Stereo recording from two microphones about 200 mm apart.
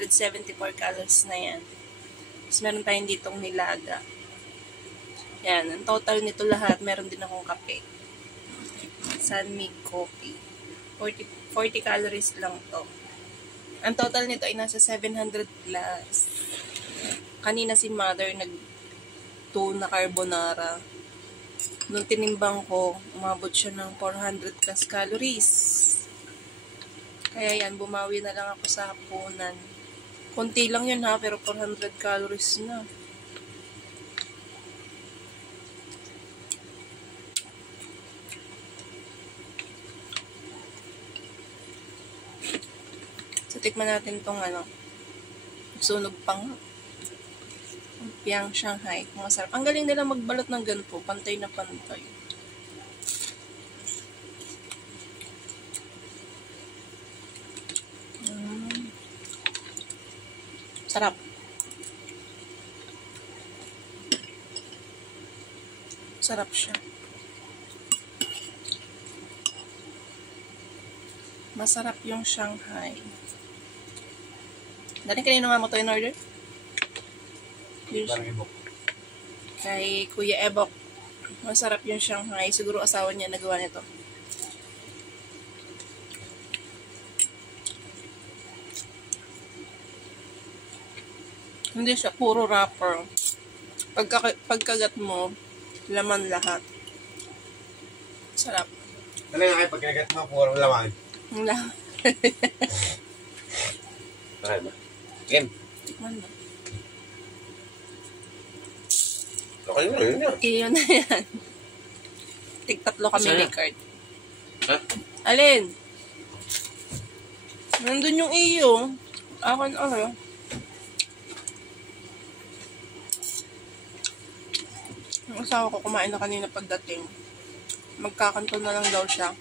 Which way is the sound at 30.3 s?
5° left (ahead or behind).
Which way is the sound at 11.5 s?
5° left (ahead or behind).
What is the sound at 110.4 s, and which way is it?
Speech, 5° left (ahead or behind).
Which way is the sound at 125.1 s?
5° left (ahead or behind).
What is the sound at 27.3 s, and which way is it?
Speech, 5° left (ahead or behind).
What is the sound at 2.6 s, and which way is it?
A man's voice, 5° left (ahead or behind).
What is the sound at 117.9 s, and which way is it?
Speech, 5° left (ahead or behind).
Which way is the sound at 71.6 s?
5° left (ahead or behind).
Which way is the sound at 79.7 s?
5° left (ahead or behind).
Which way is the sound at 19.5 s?
5° left (ahead or behind).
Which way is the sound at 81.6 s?
5° left (ahead or behind).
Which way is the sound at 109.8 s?
25° left (ahead or behind).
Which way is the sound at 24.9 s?
5° left (ahead or behind).